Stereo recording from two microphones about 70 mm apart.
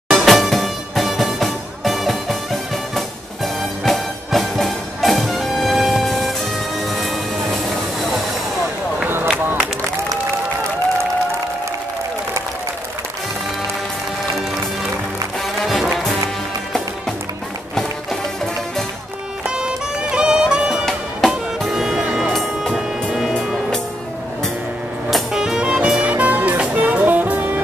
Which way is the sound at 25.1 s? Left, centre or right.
Centre.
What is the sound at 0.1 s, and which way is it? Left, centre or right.
Music, centre.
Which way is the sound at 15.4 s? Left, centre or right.
Centre.